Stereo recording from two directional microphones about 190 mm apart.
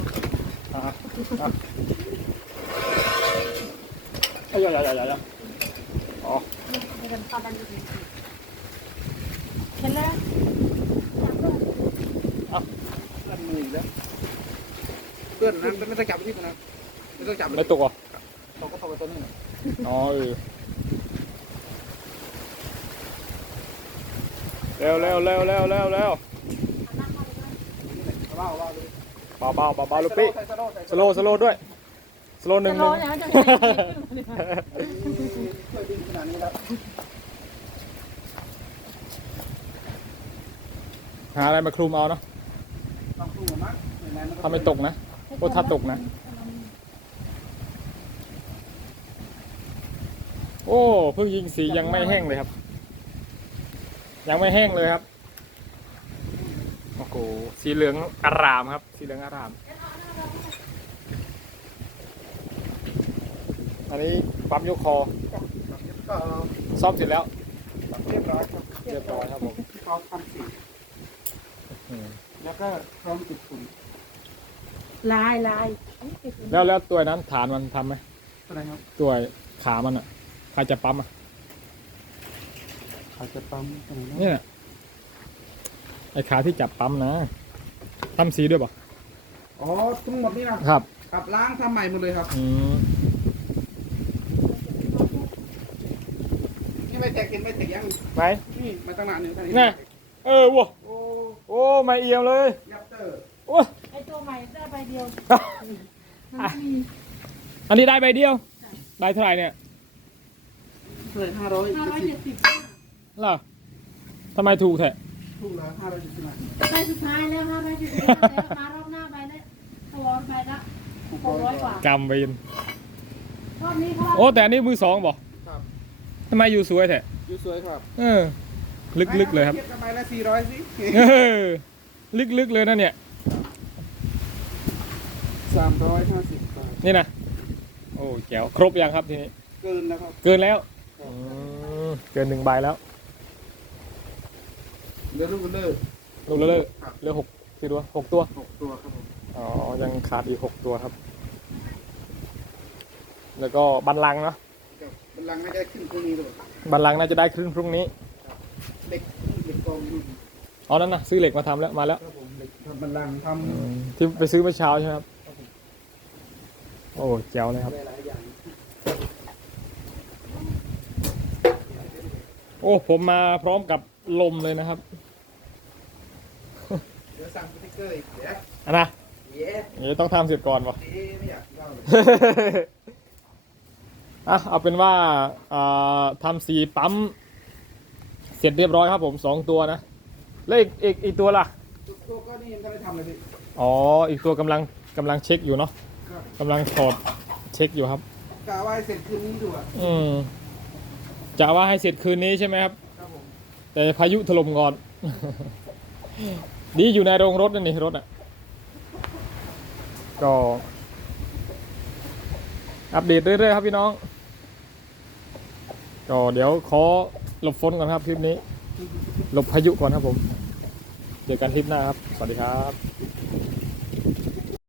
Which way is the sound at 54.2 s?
30° right (ahead or behind).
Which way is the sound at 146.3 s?
30° right (ahead or behind).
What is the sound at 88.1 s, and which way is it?
Speech, 45° right (ahead or behind).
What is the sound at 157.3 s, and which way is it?
Speech, 15° right (ahead or behind).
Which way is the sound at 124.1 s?
30° right (ahead or behind).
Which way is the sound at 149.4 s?
20° right (ahead or behind).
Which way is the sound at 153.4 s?
20° right (ahead or behind).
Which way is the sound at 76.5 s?
20° right (ahead or behind).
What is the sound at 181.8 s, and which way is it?
Speech, 20° right (ahead or behind).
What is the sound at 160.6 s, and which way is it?
A man's voice, 25° right (ahead or behind).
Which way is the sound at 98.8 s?
55° right (ahead or behind).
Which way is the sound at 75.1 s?
50° left (ahead or behind).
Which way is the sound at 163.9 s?
20° right (ahead or behind).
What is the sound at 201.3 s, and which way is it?
Speech, 30° right (ahead or behind).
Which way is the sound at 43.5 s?
20° right (ahead or behind).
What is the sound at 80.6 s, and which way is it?
Speech, 40° right (ahead or behind).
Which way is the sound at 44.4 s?
25° right (ahead or behind).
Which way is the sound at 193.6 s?
5° right (ahead or behind).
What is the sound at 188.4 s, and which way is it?
Speech, 25° right (ahead or behind).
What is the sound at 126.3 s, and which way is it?
Speech, 45° right (ahead or behind).